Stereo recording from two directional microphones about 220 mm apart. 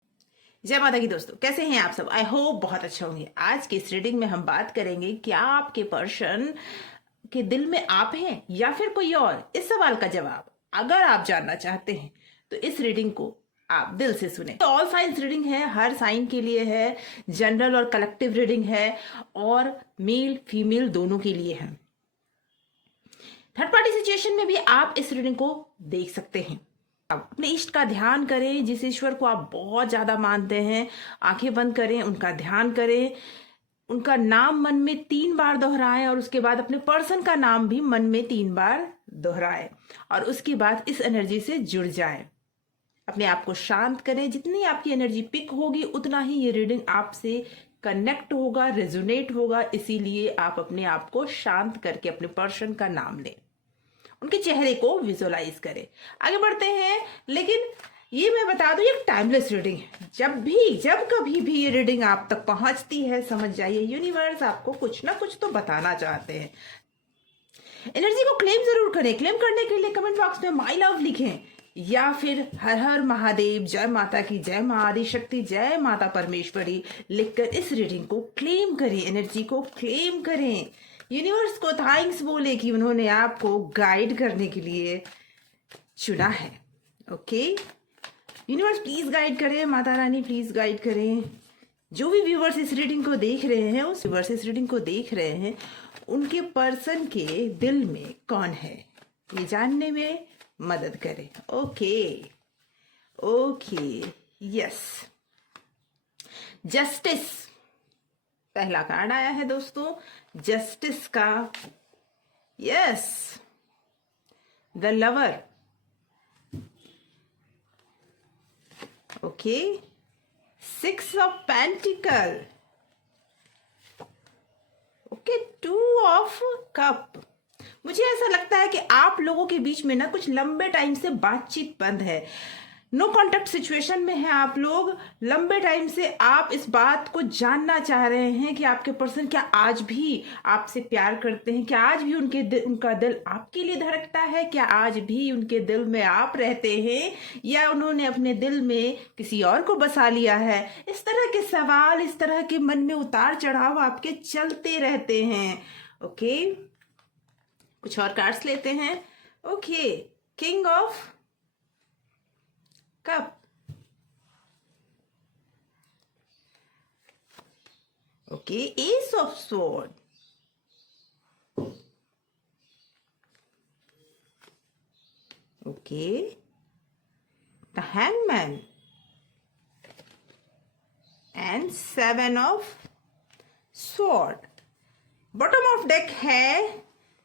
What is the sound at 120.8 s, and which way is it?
Speech, 50° left (ahead or behind).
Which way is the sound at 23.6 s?
50° left (ahead or behind).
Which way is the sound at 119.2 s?
45° left (ahead or behind).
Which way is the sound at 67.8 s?
50° left (ahead or behind).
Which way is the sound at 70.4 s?
50° left (ahead or behind).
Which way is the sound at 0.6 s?
45° left (ahead or behind).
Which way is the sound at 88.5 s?
50° left (ahead or behind).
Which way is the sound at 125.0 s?
45° left (ahead or behind).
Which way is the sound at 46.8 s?
50° left (ahead or behind).